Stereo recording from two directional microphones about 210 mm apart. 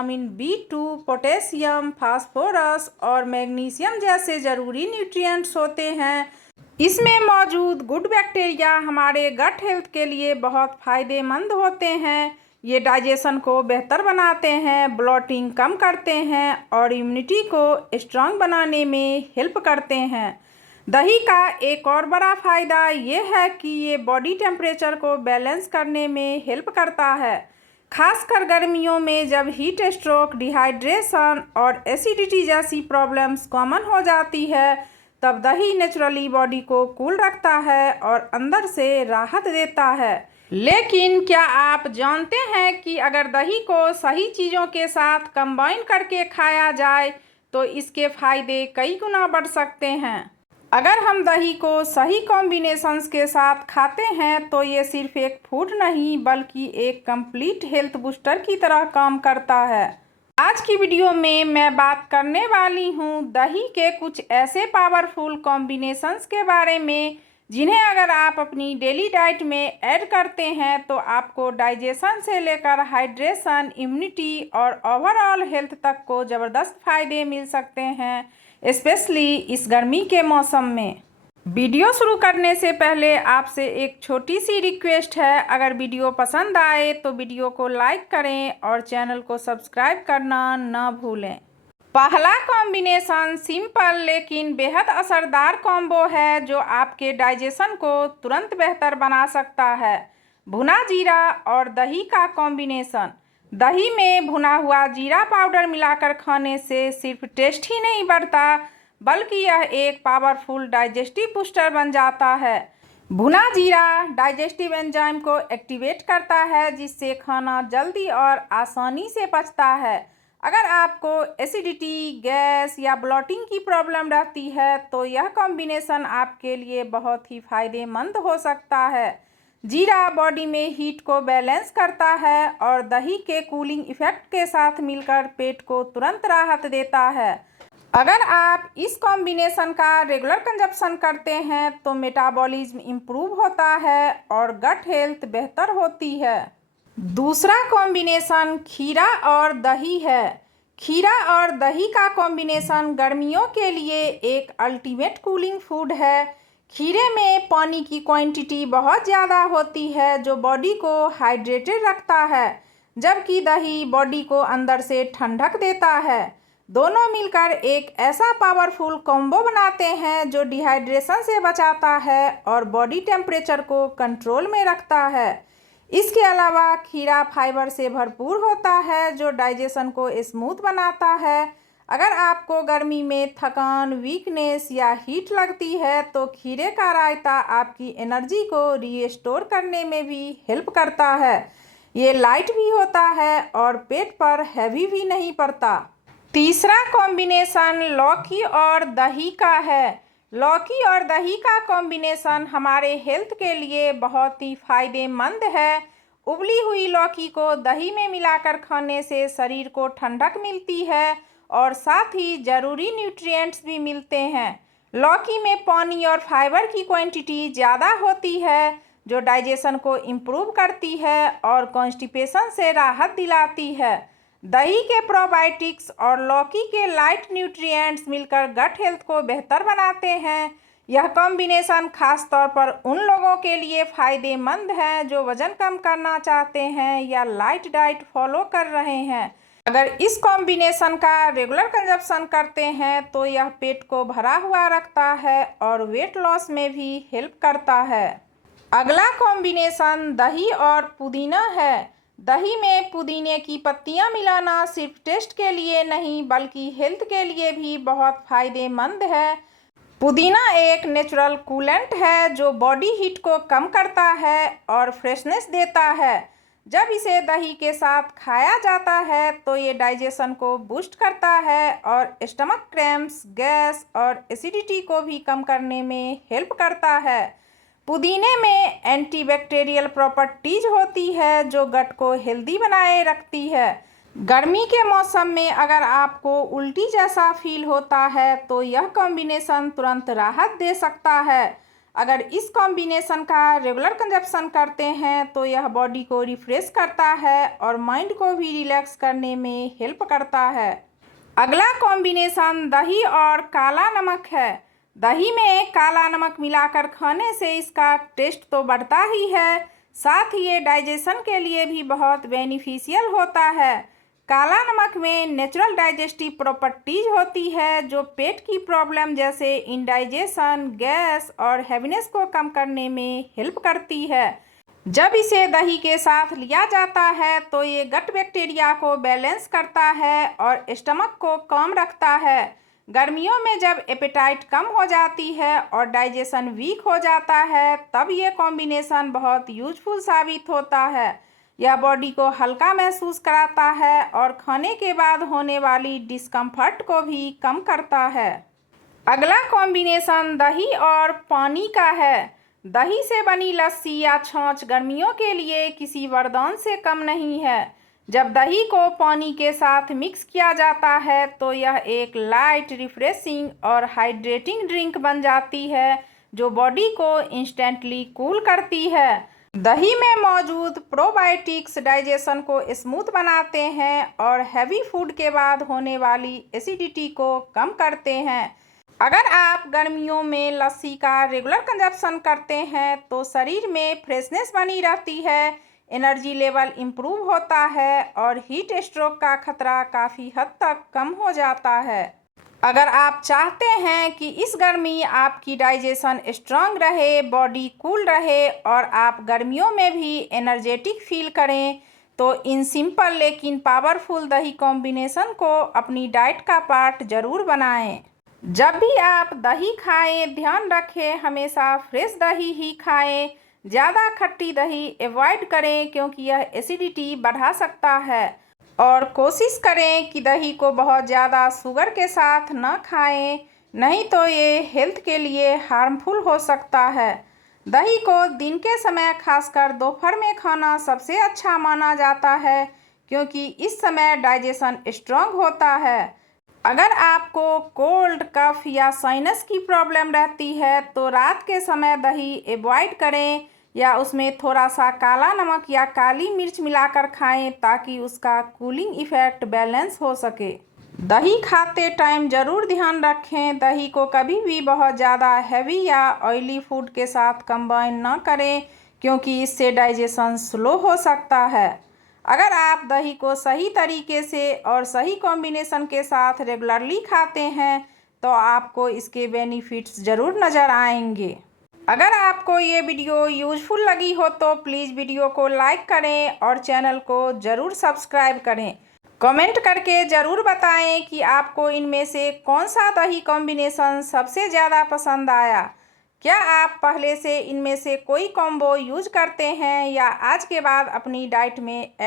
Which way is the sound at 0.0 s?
10° left (ahead or behind).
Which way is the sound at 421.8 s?
15° left (ahead or behind).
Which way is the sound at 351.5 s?
10° left (ahead or behind).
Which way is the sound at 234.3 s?
10° left (ahead or behind).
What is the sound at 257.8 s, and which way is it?
Speech, 15° left (ahead or behind).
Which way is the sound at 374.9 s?
15° left (ahead or behind).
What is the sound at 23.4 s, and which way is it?
Speech, 10° left (ahead or behind).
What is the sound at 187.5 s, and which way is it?
A woman's voice, 15° left (ahead or behind).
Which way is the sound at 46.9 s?
5° left (ahead or behind).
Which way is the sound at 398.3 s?
15° left (ahead or behind).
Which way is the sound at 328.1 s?
15° left (ahead or behind).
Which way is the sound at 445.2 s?
15° left (ahead or behind).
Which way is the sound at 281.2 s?
15° left (ahead or behind).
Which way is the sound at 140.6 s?
15° left (ahead or behind).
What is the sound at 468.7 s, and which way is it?
A woman's voice, 15° left (ahead or behind).